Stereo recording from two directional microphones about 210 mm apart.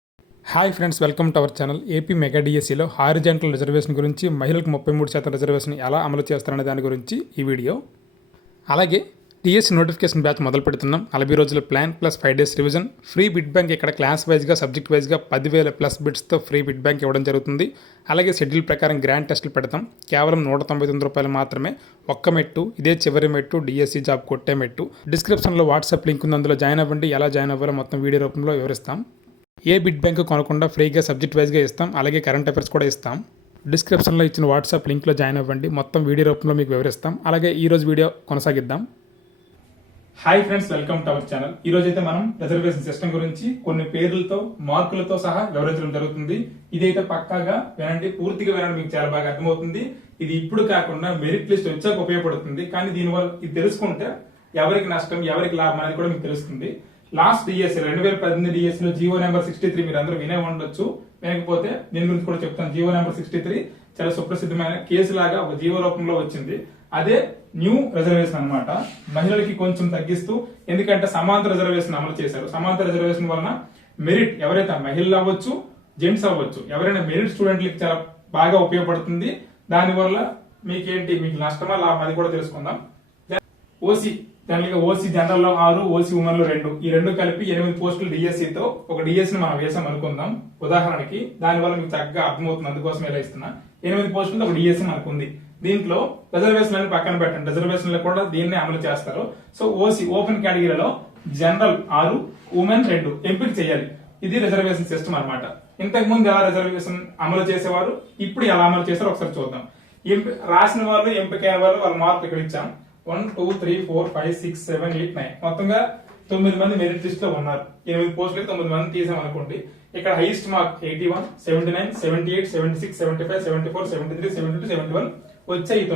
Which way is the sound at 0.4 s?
25° left (ahead or behind).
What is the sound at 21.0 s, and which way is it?
Speech, 15° left (ahead or behind).